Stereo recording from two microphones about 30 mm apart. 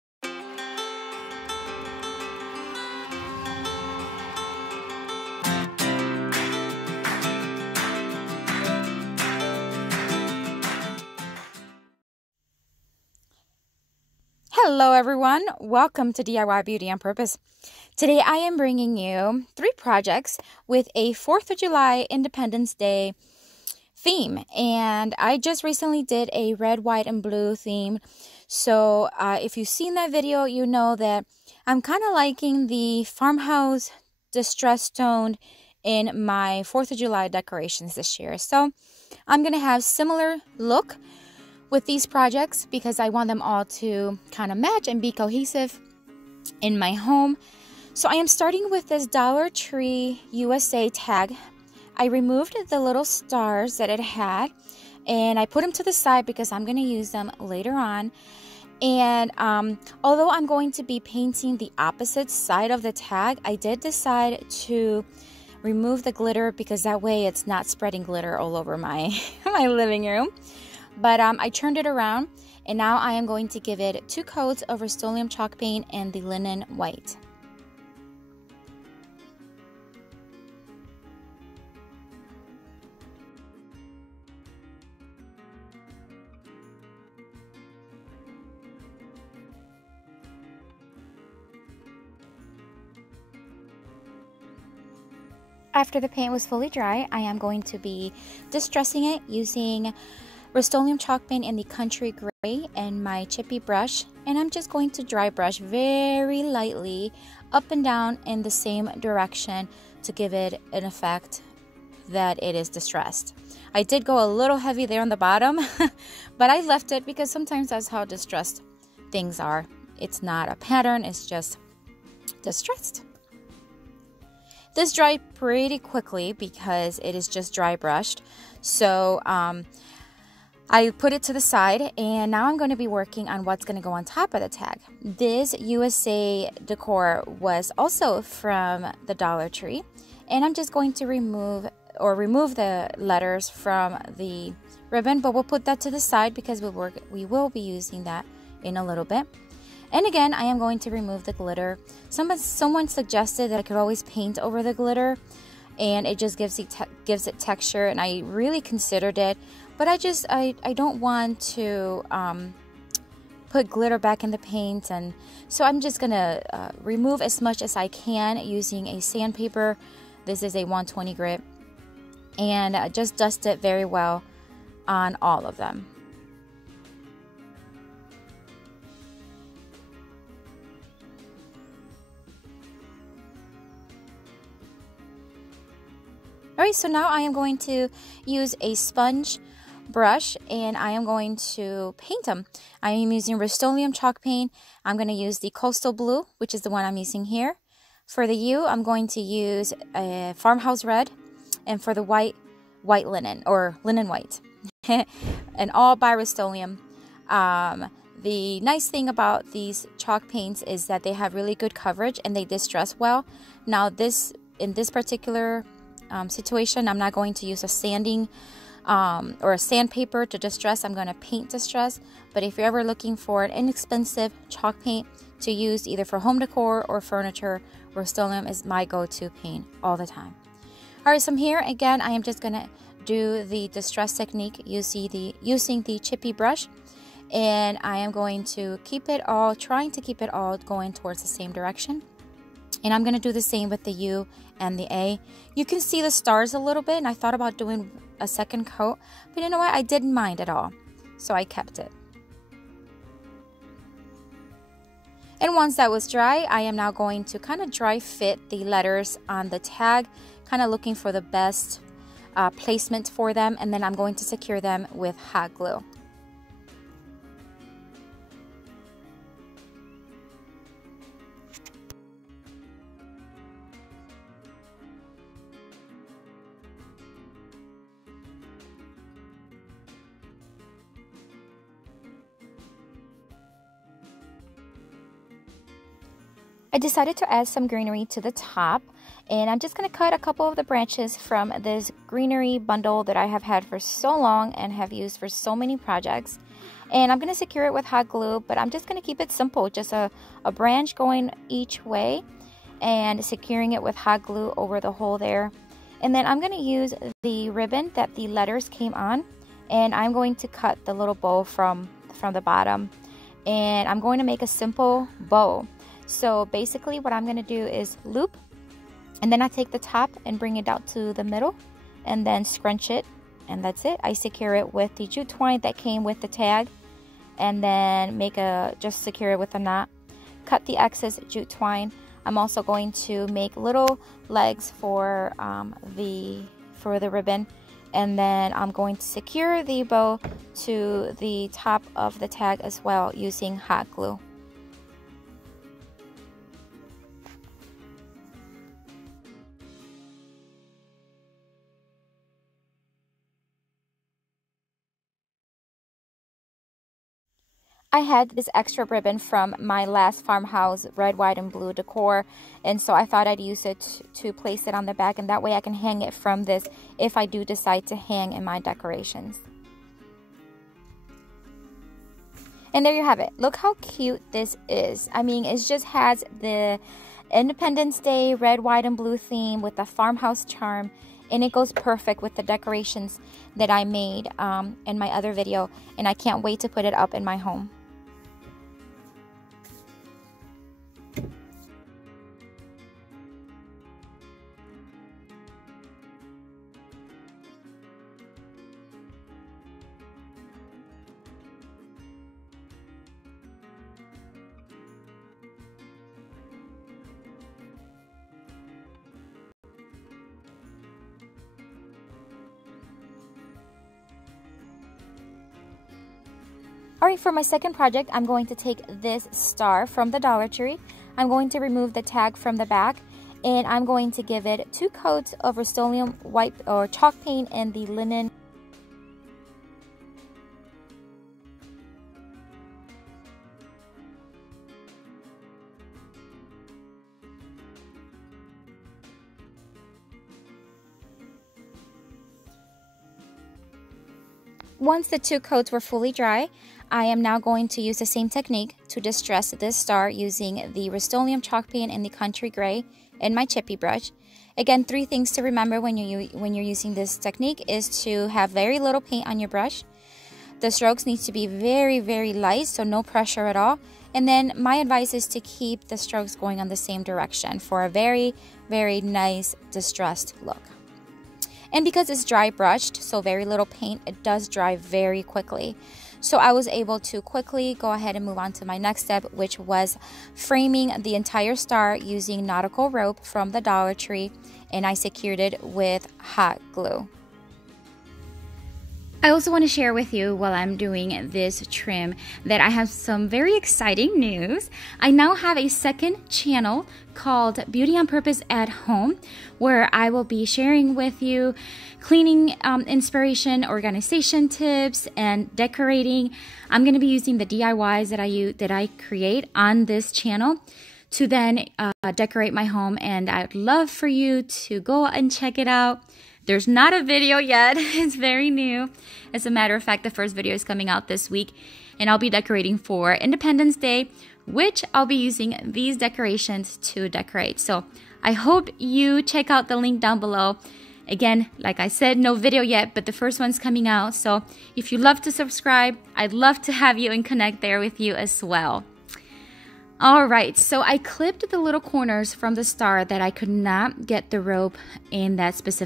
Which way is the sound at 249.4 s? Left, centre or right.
Centre.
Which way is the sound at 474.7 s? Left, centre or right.
Centre.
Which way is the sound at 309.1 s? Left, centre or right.
Left.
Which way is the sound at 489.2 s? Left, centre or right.
Centre.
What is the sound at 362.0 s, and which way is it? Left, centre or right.
A woman's voice, left.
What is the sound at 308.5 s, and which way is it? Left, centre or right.
Speech, left.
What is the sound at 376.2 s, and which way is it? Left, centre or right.
A woman's voice, left.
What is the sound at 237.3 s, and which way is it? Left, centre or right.
A woman's voice, centre.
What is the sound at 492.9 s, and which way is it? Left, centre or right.
A woman's voice, centre.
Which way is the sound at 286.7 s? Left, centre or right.
Left.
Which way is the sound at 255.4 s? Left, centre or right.
Centre.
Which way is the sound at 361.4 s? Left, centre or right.
Left.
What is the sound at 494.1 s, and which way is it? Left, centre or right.
A woman's voice, centre.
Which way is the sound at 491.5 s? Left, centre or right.
Centre.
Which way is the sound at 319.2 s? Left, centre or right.
Left.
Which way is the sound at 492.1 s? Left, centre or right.
Centre.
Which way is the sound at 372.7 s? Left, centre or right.
Left.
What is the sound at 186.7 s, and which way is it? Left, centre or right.
A woman's voice, centre.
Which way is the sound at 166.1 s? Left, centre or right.
Centre.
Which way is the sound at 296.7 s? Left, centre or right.
Left.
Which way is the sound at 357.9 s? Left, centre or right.
Left.